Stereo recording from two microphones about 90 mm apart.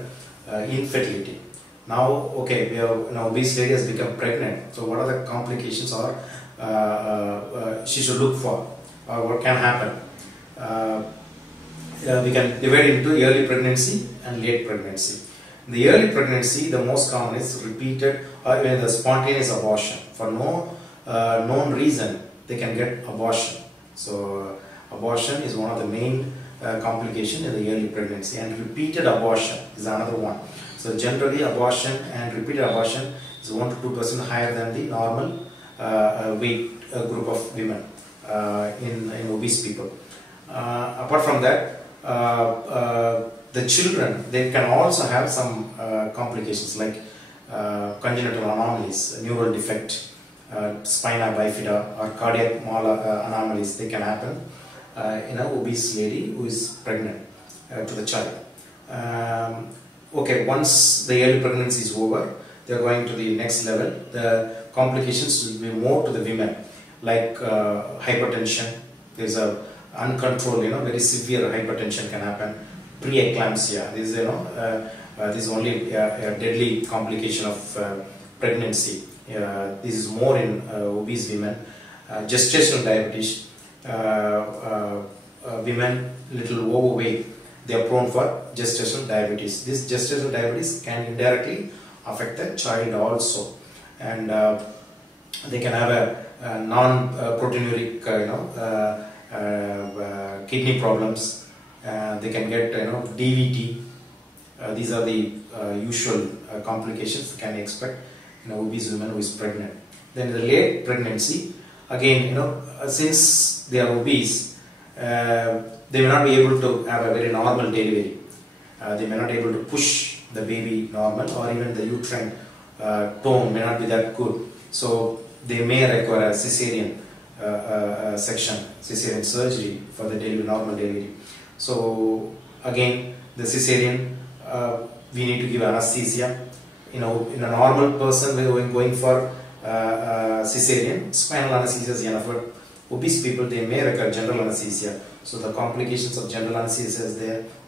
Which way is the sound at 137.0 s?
5° left (ahead or behind).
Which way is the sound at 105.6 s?
5° left (ahead or behind).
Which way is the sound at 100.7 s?
5° left (ahead or behind).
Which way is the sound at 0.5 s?
5° left (ahead or behind).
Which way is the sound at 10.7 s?
5° left (ahead or behind).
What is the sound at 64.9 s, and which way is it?
A man's voice, 5° left (ahead or behind).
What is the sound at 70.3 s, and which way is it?
A man's voice, 10° left (ahead or behind).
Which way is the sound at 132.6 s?
5° left (ahead or behind).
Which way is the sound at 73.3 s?
5° left (ahead or behind).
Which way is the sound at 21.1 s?
Centre (ahead or behind).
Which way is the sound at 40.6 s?
5° left (ahead or behind).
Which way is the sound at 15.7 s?
10° left (ahead or behind).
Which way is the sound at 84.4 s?
Centre (ahead or behind).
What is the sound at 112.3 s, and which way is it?
A man's voice, 5° left (ahead or behind).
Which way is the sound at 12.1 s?
10° left (ahead or behind).